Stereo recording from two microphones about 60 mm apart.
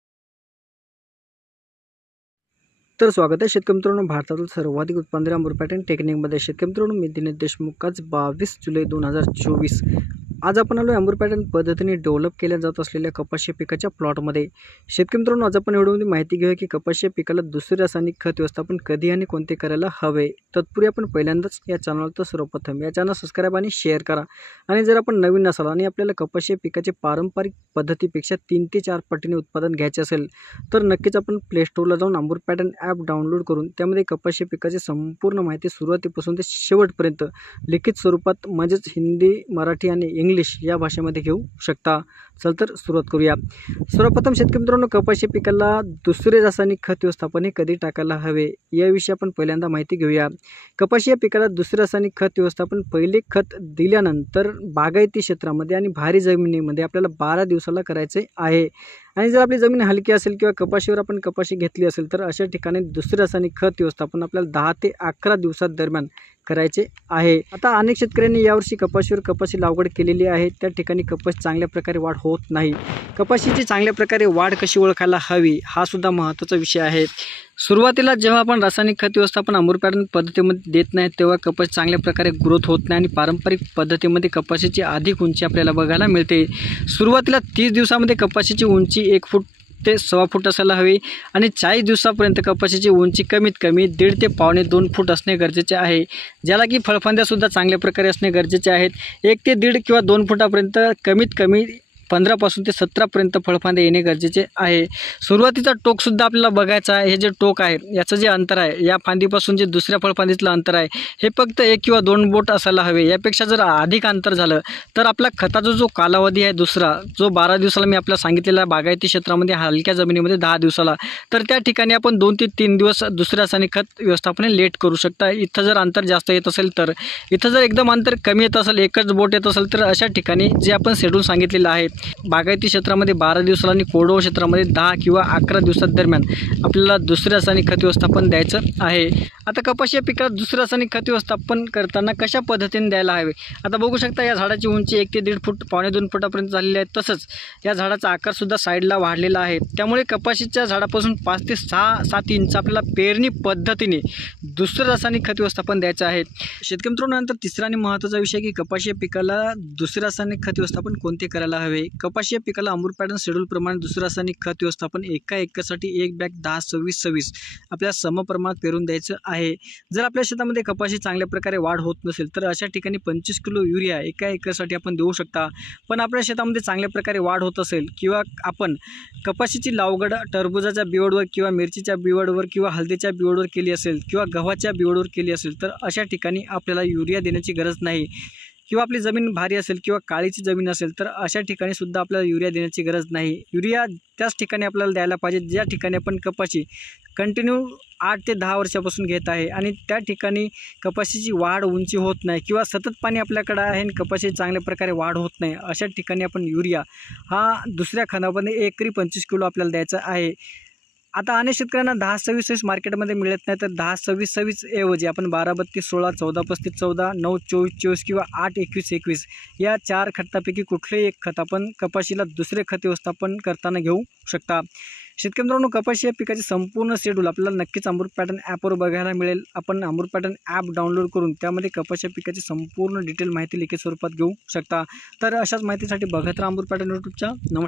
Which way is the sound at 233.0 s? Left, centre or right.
Right.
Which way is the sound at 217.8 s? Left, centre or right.
Right.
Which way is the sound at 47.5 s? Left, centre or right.
Right.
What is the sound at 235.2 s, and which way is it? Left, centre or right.
Speech, right.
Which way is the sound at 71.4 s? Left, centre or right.
Right.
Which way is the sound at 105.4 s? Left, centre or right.
Right.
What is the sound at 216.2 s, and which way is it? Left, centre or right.
Speech, centre.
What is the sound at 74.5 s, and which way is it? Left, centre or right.
Speech, centre.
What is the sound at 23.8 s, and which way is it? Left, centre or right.
Speech, right.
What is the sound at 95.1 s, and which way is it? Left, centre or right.
Speech, right.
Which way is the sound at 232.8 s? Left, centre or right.
Centre.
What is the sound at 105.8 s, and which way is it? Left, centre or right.
Speech, centre.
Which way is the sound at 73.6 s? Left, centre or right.
Centre.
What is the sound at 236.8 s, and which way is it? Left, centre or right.
Speech, centre.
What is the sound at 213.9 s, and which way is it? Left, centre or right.
Speech, right.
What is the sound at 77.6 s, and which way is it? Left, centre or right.
Speech, right.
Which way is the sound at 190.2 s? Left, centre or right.
Right.